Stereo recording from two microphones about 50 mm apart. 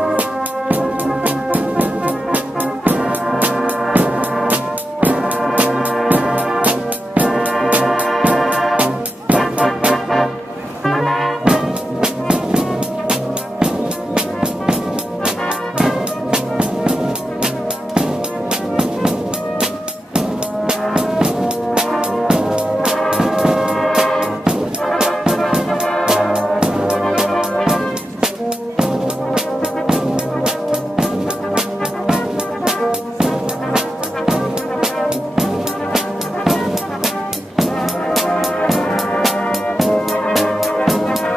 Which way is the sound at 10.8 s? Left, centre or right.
Centre.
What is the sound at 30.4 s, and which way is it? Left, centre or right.
Music, centre.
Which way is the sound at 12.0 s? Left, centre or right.
Centre.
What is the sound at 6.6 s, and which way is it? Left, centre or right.
Music, right.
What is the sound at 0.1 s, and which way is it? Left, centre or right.
Music, right.